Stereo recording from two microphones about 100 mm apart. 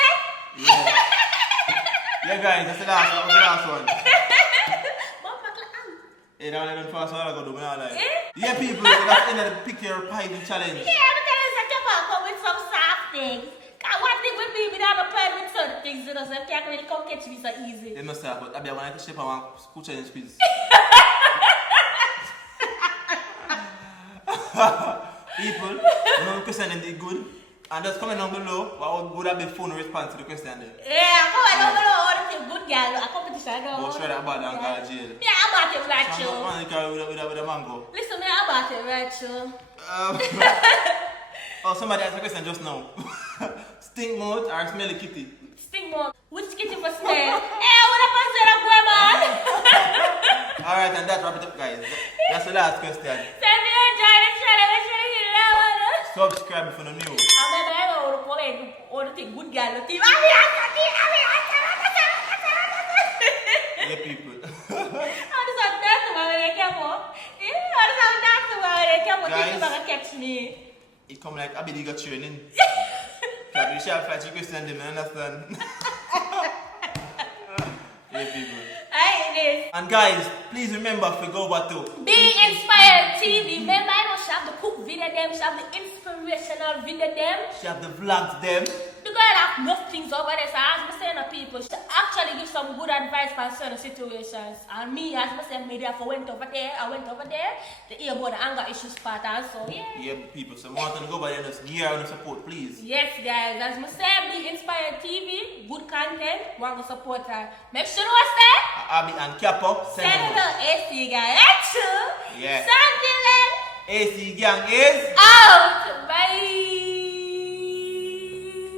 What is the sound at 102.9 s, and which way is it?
A woman's voice, 15° left (ahead or behind).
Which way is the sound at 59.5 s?
10° left (ahead or behind).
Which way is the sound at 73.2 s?
15° left (ahead or behind).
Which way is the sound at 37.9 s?
10° left (ahead or behind).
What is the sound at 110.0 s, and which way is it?
A woman's voice, 15° left (ahead or behind).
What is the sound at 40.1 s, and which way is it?
Speech, 10° left (ahead or behind).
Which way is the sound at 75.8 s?
15° left (ahead or behind).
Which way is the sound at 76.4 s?
10° left (ahead or behind).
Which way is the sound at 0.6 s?
15° left (ahead or behind).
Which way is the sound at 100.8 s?
Centre (ahead or behind).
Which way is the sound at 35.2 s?
10° left (ahead or behind).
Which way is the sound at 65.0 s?
15° left (ahead or behind).